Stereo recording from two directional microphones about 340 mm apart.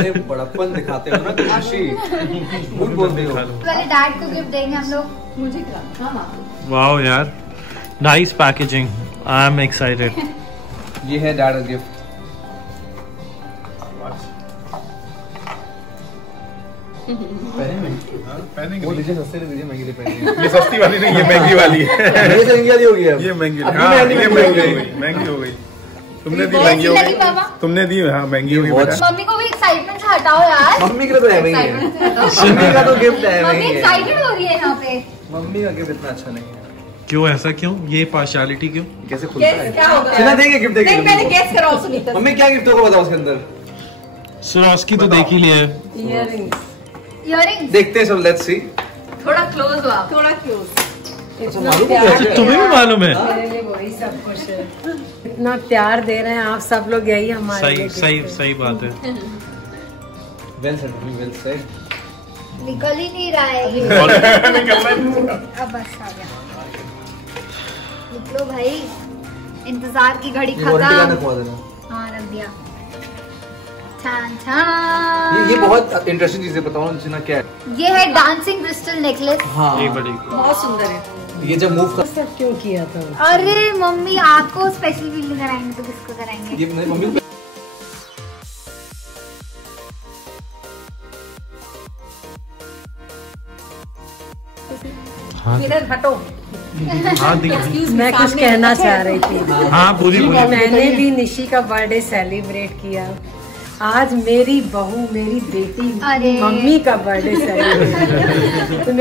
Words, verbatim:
बड़प्पन दिखाते हो ना, खुशी झूठ बोलते हो। पहले डैड को गिफ्ट देंगे हम लोग, मुझे खिलाओ। वाओ यार, nice packaging, I am excited. ये है डैड का गिफ्ट। पहनेंगे वो लीजिए, सस्ते लीजिए, महंगी ले पहनेंगे। ये सस्ती वाली नहीं, ये महंगी वाली है। ये महंगी वाली हो गई है, ये महंगी ये महंगी महंगी हो गई। तुमने दी महंगी हो गई, तुमने दी हाँ महंगी हो गई। मम्मी को भी एक्साइटमेंट से हटाओ यार, मम्मी के लिए तो है भाई, मम्मी का तो गिफ्ट है भाई, मम्मी एक्साइटेड हो रही है यहाँ पे। मम्मी का गिफ्ट इतना अच्छा नहीं है। क्यों, ऐसा क्यों, ये पार्शियलिटी क्यों, कैसे खुलता है? क्या होगा? सुना देंगे गिफ्ट देंगे, पहले गेस कराओ सुनीता। मम्मी क्या गिफ्ट होगा बताओ उसके अंदर? सुरास्की तो देख ही लिया है। इयररिंग्स, इयररिंग्स देखते हैं सब, लेट्स सी। थोड़ा क्लोज हो आप, थोड़ा क्लोज। तुम्हें भी मालूम है? वही सब कुछ है, इतना प्यार दे रहे हैं आप सब लोग, यही हमारे सही सही सही बात है। Well said, well said. निकल ही नहीं रहा है ये। अब बस आ गया, निकलो भाई, इंतजार की घड़ी खत्म। हाँ रख दिया। छान छान। ये, ये बहुत इंटरेस्टिंग चीज है, बताओ ना क्या है? ये है डांसिंग क्रिस्टल नेकलेस। हाँ ये बड़ी बहुत सुंदर है। ये जब मूव कर सब क्यों किया था? अरे मम्मी आपको स्पेशल फील कराएंगे तो किसको कराएंगे? ये मम्मी इधर हटो। हाँ मैं कुछ कहना चाह रही थी। हाँ पूरी मैंने भी निशी का बर्थडे सेलिब्रेट किया, आज मेरी बहू मेरी बेटी मम्मी का बर्थडे सेलिब्रेट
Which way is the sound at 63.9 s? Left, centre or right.
Centre.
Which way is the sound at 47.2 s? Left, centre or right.
Centre.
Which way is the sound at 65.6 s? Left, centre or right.
Centre.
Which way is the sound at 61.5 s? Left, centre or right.
Centre.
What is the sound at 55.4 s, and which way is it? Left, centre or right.
A woman's voice, centre.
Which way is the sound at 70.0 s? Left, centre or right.
Centre.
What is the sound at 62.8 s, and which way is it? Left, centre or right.
Speech, centre.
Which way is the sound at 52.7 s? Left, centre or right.
Centre.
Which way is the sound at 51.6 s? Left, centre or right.
Centre.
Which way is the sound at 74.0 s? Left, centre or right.
Centre.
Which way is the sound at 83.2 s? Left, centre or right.
Centre.